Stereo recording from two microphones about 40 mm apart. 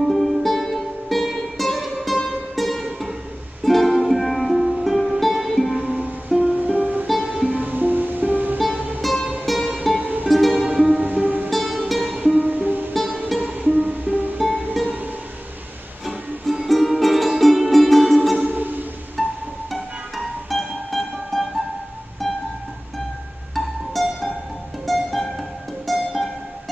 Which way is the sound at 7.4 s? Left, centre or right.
Right.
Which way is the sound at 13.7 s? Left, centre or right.
Right.